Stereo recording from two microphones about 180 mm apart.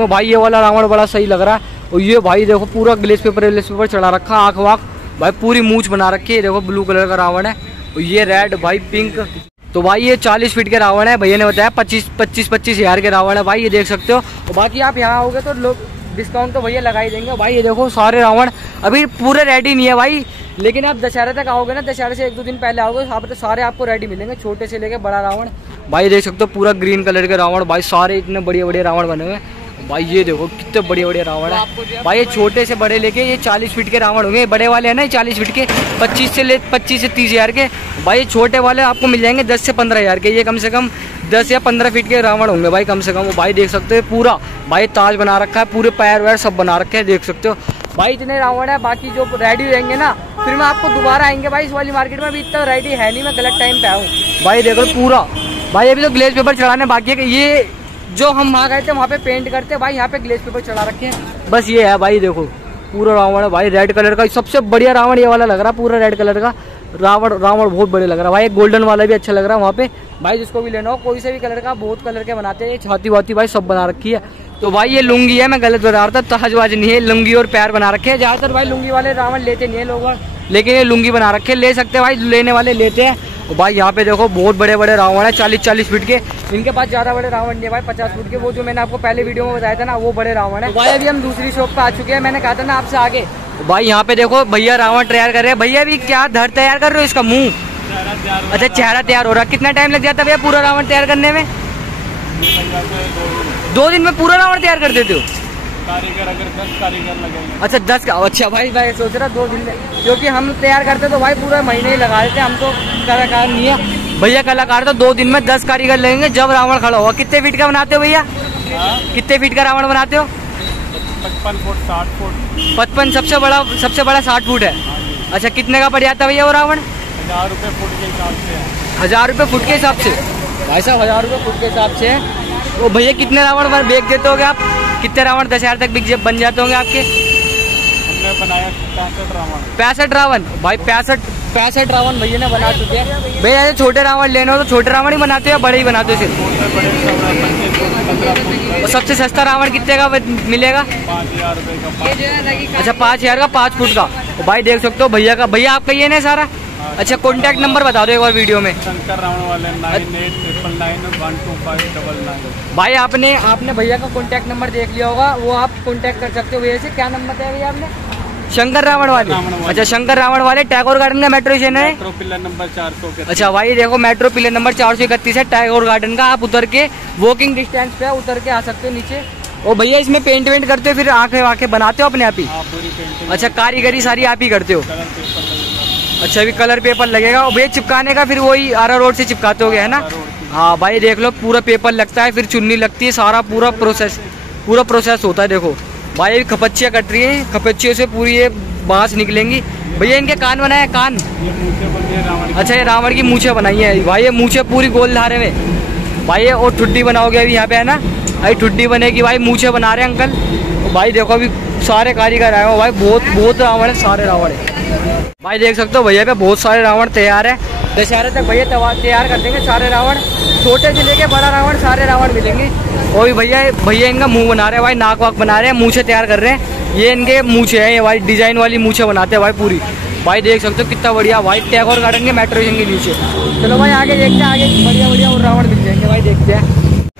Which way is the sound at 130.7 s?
55° right (ahead or behind).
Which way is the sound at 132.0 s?
55° right (ahead or behind).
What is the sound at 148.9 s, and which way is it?
Speech, centre (ahead or behind).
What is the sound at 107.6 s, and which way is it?
A man's voice, 10° right (ahead or behind).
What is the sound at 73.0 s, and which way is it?
A man's voice, 5° left (ahead or behind).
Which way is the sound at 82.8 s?
35° right (ahead or behind).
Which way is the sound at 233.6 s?
10° right (ahead or behind).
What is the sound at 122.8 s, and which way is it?
Speech, 5° right (ahead or behind).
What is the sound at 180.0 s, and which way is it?
Speech, 40° right (ahead or behind).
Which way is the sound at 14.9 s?
15° right (ahead or behind).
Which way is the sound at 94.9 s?
Centre (ahead or behind).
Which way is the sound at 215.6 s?
Centre (ahead or behind).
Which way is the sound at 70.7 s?
5° right (ahead or behind).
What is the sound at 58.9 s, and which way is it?
Speech, centre (ahead or behind).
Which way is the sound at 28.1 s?
25° right (ahead or behind).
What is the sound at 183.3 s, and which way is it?
Speech, 10° right (ahead or behind).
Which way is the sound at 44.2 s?
Centre (ahead or behind).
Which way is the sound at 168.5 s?
5° right (ahead or behind).